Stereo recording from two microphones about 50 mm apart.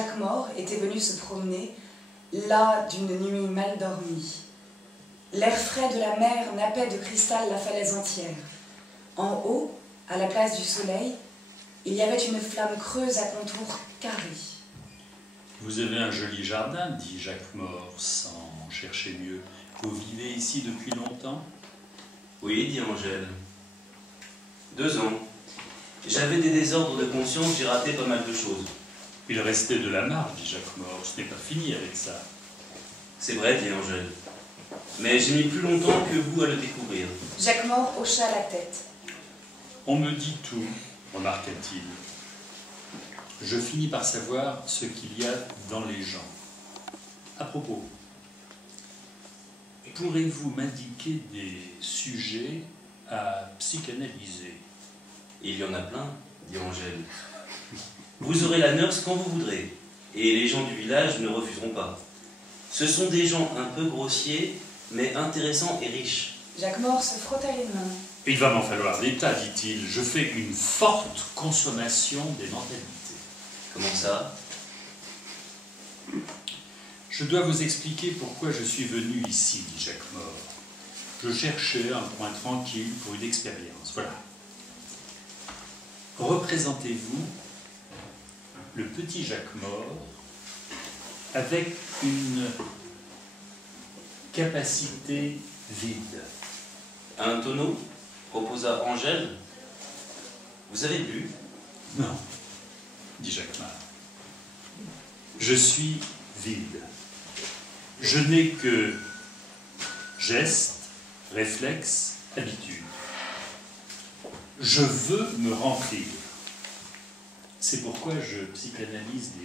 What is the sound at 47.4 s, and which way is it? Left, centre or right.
Speech, centre.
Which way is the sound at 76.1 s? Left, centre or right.
Right.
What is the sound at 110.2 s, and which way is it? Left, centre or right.
A man's voice, centre.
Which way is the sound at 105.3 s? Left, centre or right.
Centre.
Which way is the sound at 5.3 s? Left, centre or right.
Centre.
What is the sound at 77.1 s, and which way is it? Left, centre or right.
Speech, centre.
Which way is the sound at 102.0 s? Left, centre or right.
Centre.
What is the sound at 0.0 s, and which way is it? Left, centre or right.
Speech, centre.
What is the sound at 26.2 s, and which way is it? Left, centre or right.
A man's voice, centre.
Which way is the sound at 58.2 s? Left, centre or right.
Centre.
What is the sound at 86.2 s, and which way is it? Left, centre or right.
Speech, centre.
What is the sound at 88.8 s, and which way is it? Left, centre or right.
Speech, centre.